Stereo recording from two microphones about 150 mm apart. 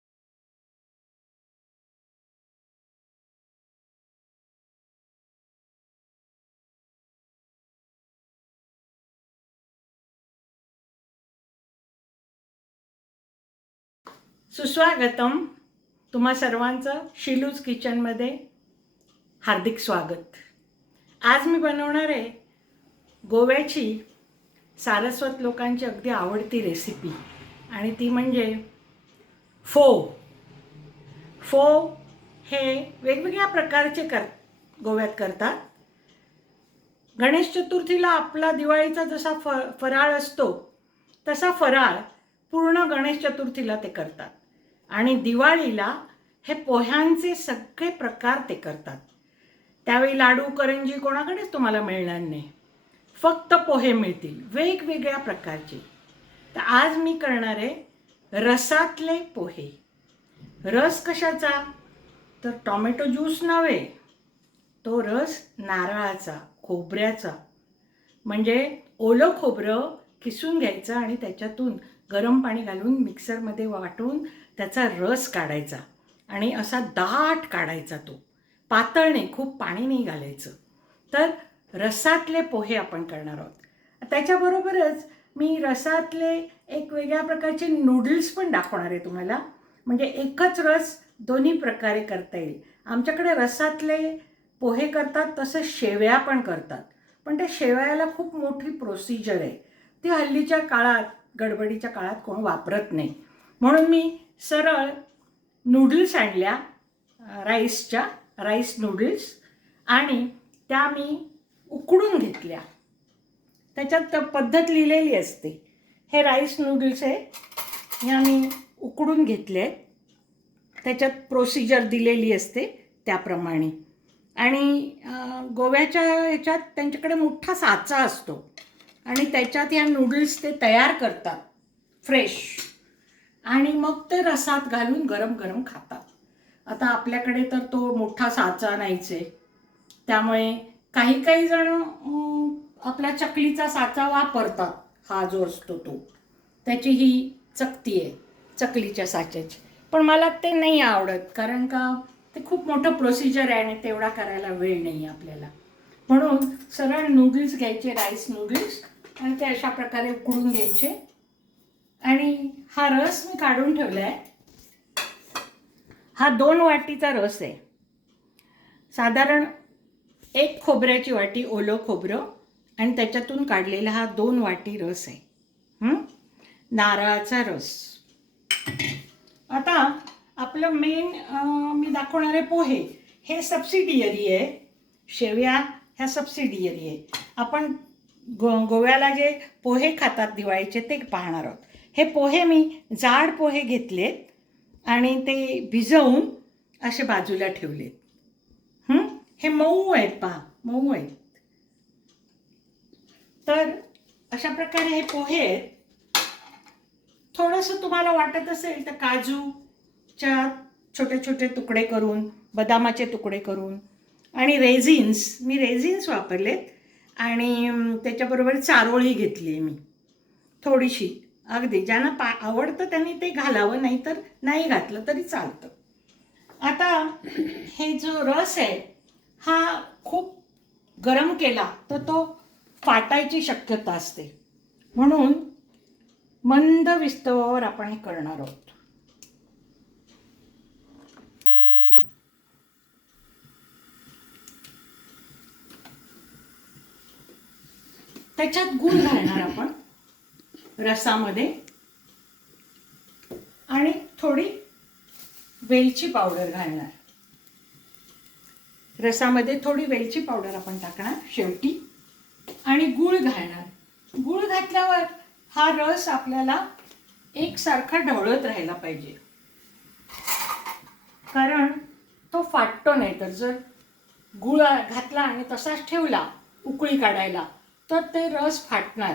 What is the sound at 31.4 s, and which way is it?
A woman's voice, 10° right (ahead or behind).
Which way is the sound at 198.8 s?
5° right (ahead or behind).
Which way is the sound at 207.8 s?
5° left (ahead or behind).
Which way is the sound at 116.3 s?
25° right (ahead or behind).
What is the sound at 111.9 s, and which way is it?
Speech, 10° right (ahead or behind).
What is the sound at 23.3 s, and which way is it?
A woman's voice, 5° right (ahead or behind).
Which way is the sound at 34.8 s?
20° right (ahead or behind).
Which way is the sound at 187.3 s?
5° right (ahead or behind).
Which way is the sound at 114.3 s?
15° right (ahead or behind).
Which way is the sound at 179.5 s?
10° right (ahead or behind).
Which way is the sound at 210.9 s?
15° right (ahead or behind).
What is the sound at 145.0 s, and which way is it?
A woman's voice, 5° right (ahead or behind).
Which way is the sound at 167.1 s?
15° right (ahead or behind).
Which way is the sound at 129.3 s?
5° right (ahead or behind).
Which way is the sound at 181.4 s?
5° right (ahead or behind).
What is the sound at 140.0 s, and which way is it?
A woman's voice, 5° right (ahead or behind).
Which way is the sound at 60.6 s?
5° right (ahead or behind).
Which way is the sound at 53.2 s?
5° right (ahead or behind).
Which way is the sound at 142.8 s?
15° right (ahead or behind).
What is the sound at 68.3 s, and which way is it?
Speech, 10° right (ahead or behind).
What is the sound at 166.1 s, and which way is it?
Speech, 10° right (ahead or behind).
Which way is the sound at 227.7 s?
25° right (ahead or behind).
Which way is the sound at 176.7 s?
10° left (ahead or behind).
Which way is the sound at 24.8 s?
10° right (ahead or behind).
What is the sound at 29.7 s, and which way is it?
A woman's voice, 10° right (ahead or behind).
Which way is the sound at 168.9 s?
15° right (ahead or behind).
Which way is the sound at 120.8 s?
15° right (ahead or behind).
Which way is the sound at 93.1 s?
10° right (ahead or behind).